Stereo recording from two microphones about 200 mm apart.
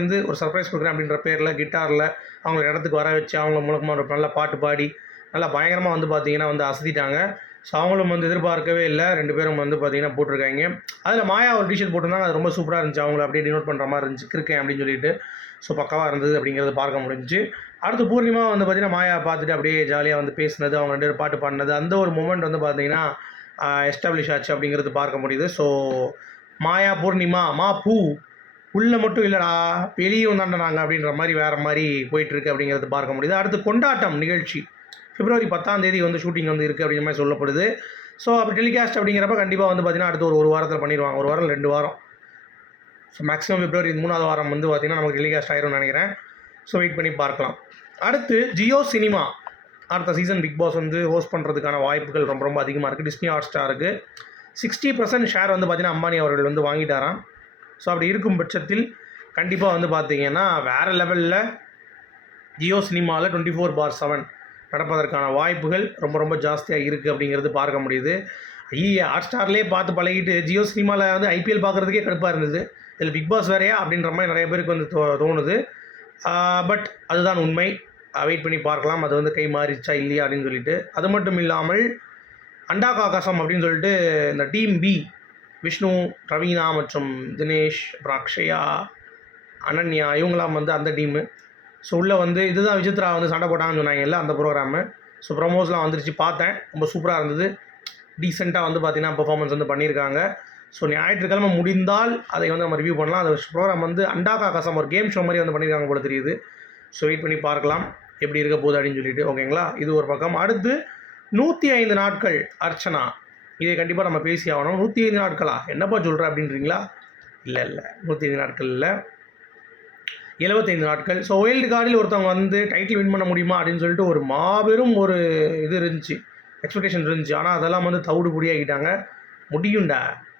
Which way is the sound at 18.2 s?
25° right (ahead or behind).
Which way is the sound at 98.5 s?
20° right (ahead or behind).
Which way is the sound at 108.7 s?
25° right (ahead or behind).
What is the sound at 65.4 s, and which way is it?
Speech, 25° right (ahead or behind).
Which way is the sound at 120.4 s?
25° right (ahead or behind).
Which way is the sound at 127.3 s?
25° right (ahead or behind).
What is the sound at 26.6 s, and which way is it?
Speech, 30° right (ahead or behind).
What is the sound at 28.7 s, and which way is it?
Speech, 30° right (ahead or behind).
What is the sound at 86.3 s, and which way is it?
Speech, 25° right (ahead or behind).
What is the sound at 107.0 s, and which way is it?
Speech, 25° right (ahead or behind).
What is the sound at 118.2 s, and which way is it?
A man's voice, 25° right (ahead or behind).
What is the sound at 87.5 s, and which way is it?
Speech, 25° right (ahead or behind).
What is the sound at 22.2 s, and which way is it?
Speech, 25° right (ahead or behind).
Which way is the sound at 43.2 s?
30° right (ahead or behind).